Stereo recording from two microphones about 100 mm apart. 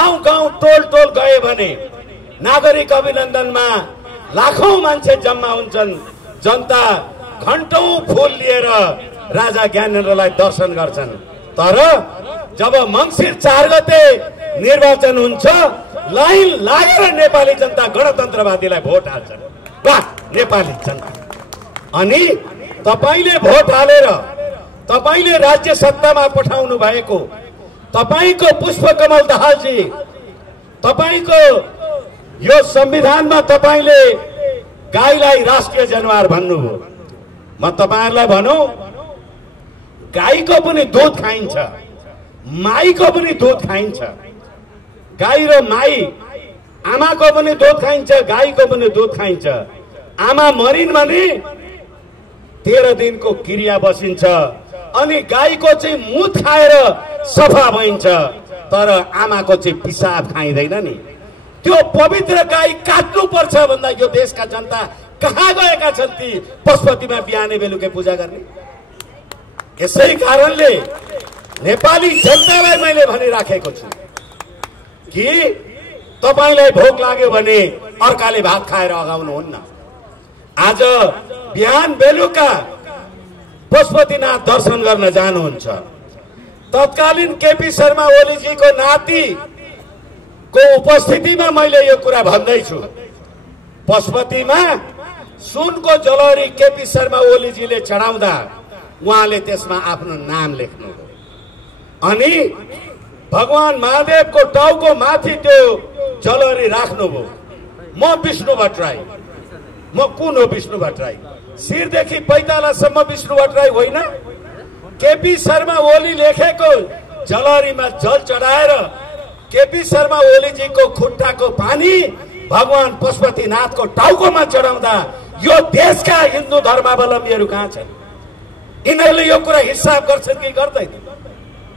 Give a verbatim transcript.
गाउँ गाउँ toll toll गए भने नागरिक अभिनन्दनमा लाखौं मान्छे जम्मा हुन्छन्। जनता घण्टौं फूल लिएर राजा ज्ञानेन्द्रलाई दर्शन गर्छन्। तर जब मंसिर चार गते निर्वाचन हुन्छ लाइन लागेर नेपाली जनता गणतन्त्रवादीलाई भोट हाल्छन्। वाह नेपाली जनता। अनि तपाईले भोट हालेर तपाईले राज्य सत्तामा पठाउनु भएको तपाईको पुष्पकमल दाहालजी तपाईको यो संविधानमा तपाईले गाईलाई राष्ट्रिय जनावर भन्नुभयो। म तपाईहरुलाई भनौं गाईको पनि दूध खाइन्छ, माईको पनि दूध खाइन्छ। गाई र माई आमाको पनि दूध खाइन्छ, गाईको पनि दूध खाइन्छ। आमा मरिन् भने तेह्र दिनको क्रिया बसिन्छ अनि गाईको चाहिँ मुत खाएर सफा भइन्छ, तर आमाको चाहिँ पिसाब खाइदैन नि। त्यो पवित्र गाई काट्नु पर्छ भन्दा यो देशका जनता कहाँ गएका छन् ती पशुपतिमा बिहानै बेलुकै पूजा गर्ने? यसै कारणले नेपाली जनतालाई मैले भनिराखेको छु कि तपाईलाई भोक लाग्यो भने अर्काले भात खाएर अगाउनु हुन्न। आज बिहान बेलुका पशुपतिनाथ दर्शन गर्न जानुहुन्छ। तत्कालीन केपी शर्मा ओलीजीको नाति को उपस्थितिमा मैले यो कुरा भन्दैछु। पशुपतिमा सुनको जलहरी केपी शर्मा ओलीजीले चढाउँदा उहाँले त्यसमा आफ्नो नाम लेख्नु अनि भगवान महादेवको टाउको माथि त्यो जलहरी राख्नुभयो। म विष्णु भट्टराई, म कुन हो विष्णु भट्टराई? शिरदेखि पैतालासम्म विष्णु भट्टराई होइन। केपी शर्मा ओली लेखेको जलहरीमा जल चढाएर केपी शर्मा ओलीजीको खुट्टाको पानी भगवान पशुपतिनाथको टाउकोमा चढाउँदा यो देशका हिन्दू धर्मावलम्बीहरू कहाँ छन्? यिनीहरूले यो कुरा हिसाब गर्छन् कि गर्दैन?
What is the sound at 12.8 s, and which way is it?
A man's voice, 50° left (ahead or behind).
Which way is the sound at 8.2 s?
55° left (ahead or behind).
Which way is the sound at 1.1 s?
55° left (ahead or behind).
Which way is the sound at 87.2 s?
20° right (ahead or behind).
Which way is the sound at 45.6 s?
55° left (ahead or behind).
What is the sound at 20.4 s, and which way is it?
A man's voice, 55° left (ahead or behind).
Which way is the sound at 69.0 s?
60° left (ahead or behind).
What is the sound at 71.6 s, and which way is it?
A man's voice, 55° left (ahead or behind).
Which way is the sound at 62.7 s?
55° left (ahead or behind).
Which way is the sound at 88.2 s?
55° left (ahead or behind).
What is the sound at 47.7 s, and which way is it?
A man's voice, 55° left (ahead or behind).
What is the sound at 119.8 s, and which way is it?
A man's voice, 55° left (ahead or behind).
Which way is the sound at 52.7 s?
55° left (ahead or behind).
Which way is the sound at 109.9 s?
55° left (ahead or behind).